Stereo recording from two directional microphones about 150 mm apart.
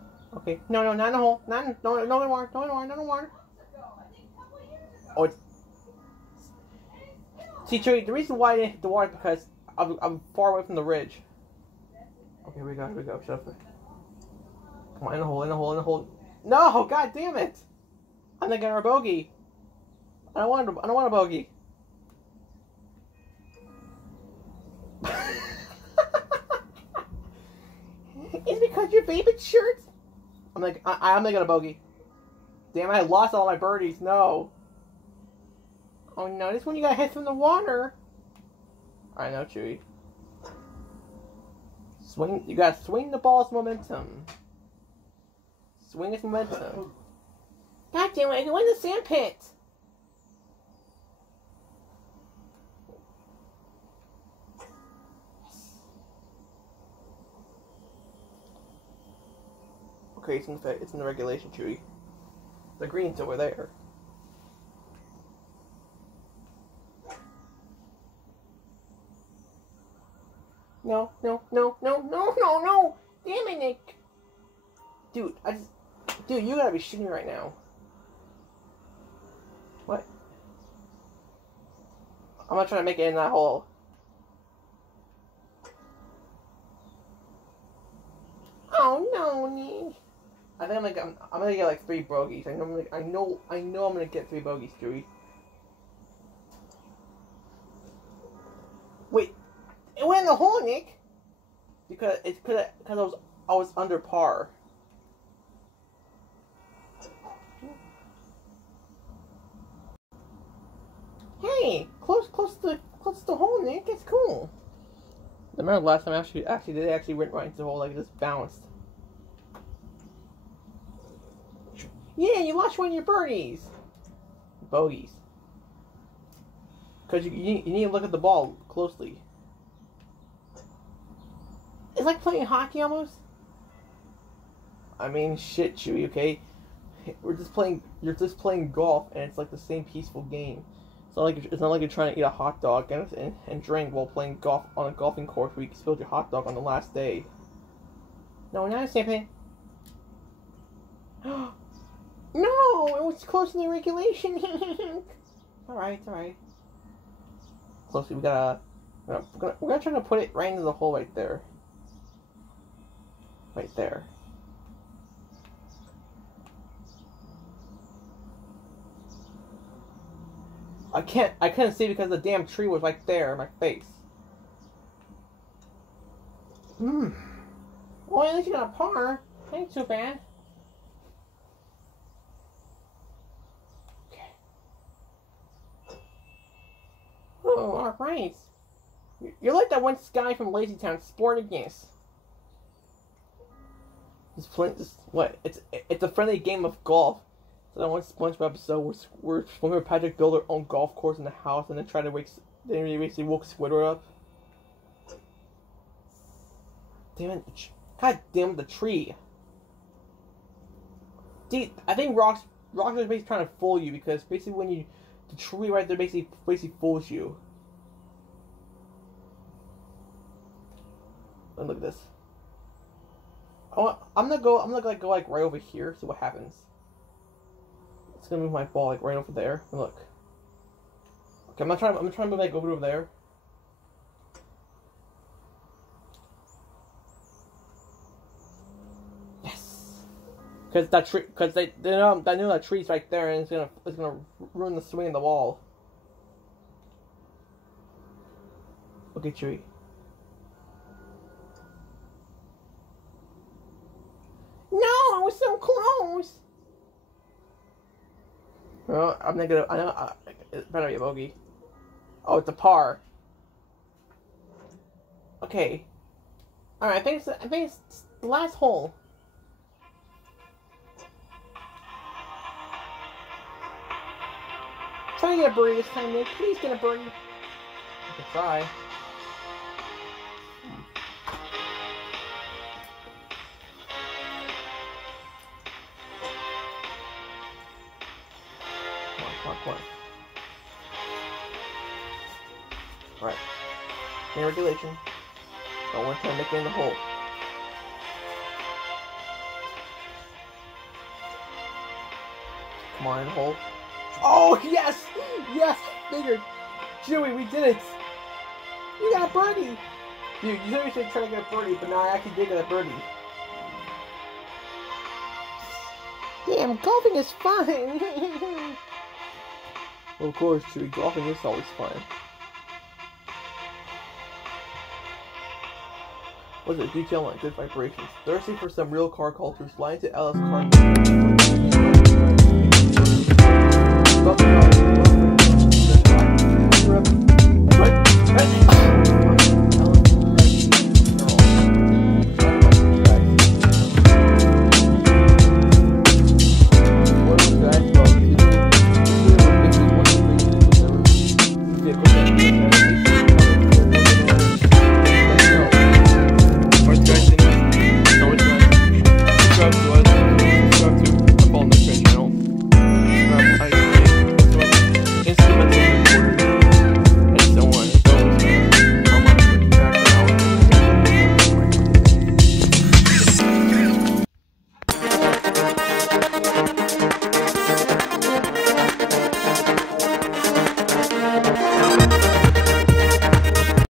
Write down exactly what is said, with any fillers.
Okay. No, no, not in the hole. Not in, no, no, no water. No, no water. No, no water. Oh, it's... See, Chewie, the reason why I didn't hit the water is because I'm, I'm far away from the ridge. Okay, here we go. Here we go. Shut up. Come on, in the hole. In the hole. In the hole. No! God damn it! I'm not getting a bogey. I don't want. I don't want a bogey. It's because your favorite shirt. I'm like, I, I'm not gonna bogey. Damn, I lost all my birdies. No. Oh no, this one you got hit from the water. I know, Chewie. Swing. You gotta swing the ball's momentum. Swing its momentum. God damn it! I can win the sand pit. Okay, it's in the it's in the regulation, Chewie. The green's over there. No, no, no, no, no, no, no! Damn it, Nick! Dude, I just... Dude, you gotta be shitting me right now. What? I'm not trying to make it in that hole. Oh no, Nick! I think I'm gonna get, I'm, I'm gonna get like three bogeys. I know, I'm gonna, I know, I know, I'm gonna get three bogeys, Chewie. Wait, it went in the hole, Nick. Because it's because because I was I was under par. Hey, close, close to close to the hole, Nick. It's cool. I remember last time I actually actually they actually went right into the hole, like it just bounced. Yeah, you lost one of your birdies. Bogeys. Because you, you, you need to look at the ball closely. It's like playing hockey almost. I mean, shit, Chewie, okay? We're just playing, you're just playing golf, and it's like the same peaceful game. It's not like, it's not like you're trying to eat a hot dog and, and, and drink while playing golf on a golfing course where you spilled your hot dog on the last day. No, not a champagne. No, it was close to the regulation. Alright, alright. Closely, we gotta, we're gonna, we're gonna, we're gonna try to put it right into the hole right there. Right there. I can't, I couldn't see because the damn tree was right there in my face. Hmm. Well, at least you got a par. Ain't too bad. Oh, alright. You're like that one guy from Lazy Town, Sporticus. Just playing this. What? It's it's a friendly game of golf. So that one SpongeBob episode where where SpongeBob and Patrick build their own golf course in the house and then try to wake. Then they basically woke Squidward up. Damn it. God damn the tree. See, I think rocks rocks are basically trying to fool you because basically when you the tree right there basically basically fools you. And look at this. I want, I'm gonna go I'm gonna like go like right over here, see what happens. It's gonna move my ball like right over there. And look. Okay, I'm not trying I'm trying to move like over over there. Because that tree, because they, they know, they know that tree's right there, and it's gonna, it's gonna ruin the swing of the wall. Okay, tree. No, I was so close. Well, I'm not gonna. I know. I, it better be a bogey. Oh, it's a par. Okay. All right. I think it's. I think it's the last hole. Try to get a birdie this time, Nick. Please get a birdie. I can try. Come on, come on, come on. Alright. In regulation. Don't want to make it in the hole. Come on, in the hole. Oh, yes! Yes! Figured! Joey, we did it! You got a birdie! Dude, you seriously try to get a birdie, but now I actually did get a birdie. Damn, golfing is fun! Well, of course, Joey, golfing is always fun. What's it? Detail on good vibrations. Thirsty for some real car cultures, flying to Ellis Car.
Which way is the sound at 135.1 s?
35° right (ahead or behind).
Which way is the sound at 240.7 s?
35° right (ahead or behind).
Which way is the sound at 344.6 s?
Centre (ahead or behind).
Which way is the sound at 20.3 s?
25° right (ahead or behind).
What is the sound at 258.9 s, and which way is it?
Speech, 35° right (ahead or behind).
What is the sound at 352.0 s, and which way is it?
Music, centre (ahead or behind).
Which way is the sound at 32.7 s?
30° right (ahead or behind).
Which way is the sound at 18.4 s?
25° right (ahead or behind).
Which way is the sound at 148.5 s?
35° right (ahead or behind).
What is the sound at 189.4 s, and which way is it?
Speech, 35° right (ahead or behind).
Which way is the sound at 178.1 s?
35° right (ahead or behind).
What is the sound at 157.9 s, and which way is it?
Speech, 35° right (ahead or behind).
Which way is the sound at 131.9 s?
35° right (ahead or behind).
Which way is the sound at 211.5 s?
35° right (ahead or behind).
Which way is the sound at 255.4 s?
35° right (ahead or behind).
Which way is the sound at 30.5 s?
25° right (ahead or behind).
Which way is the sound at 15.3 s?
20° right (ahead or behind).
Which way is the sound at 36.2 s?
25° right (ahead or behind).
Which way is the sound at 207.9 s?
35° right (ahead or behind).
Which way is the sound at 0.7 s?
25° right (ahead or behind).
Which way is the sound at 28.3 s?
30° right (ahead or behind).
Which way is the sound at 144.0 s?
35° right (ahead or behind).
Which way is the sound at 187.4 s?
35° right (ahead or behind).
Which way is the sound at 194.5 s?
35° right (ahead or behind).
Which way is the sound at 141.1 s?
35° right (ahead or behind).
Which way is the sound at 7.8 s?
25° right (ahead or behind).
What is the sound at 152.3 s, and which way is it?
Speech, 35° right (ahead or behind).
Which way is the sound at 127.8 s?
35° right (ahead or behind).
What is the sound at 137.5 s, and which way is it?
Speech, 35° right (ahead or behind).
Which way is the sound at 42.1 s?
25° right (ahead or behind).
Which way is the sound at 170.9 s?
35° right (ahead or behind).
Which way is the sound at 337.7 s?
Centre (ahead or behind).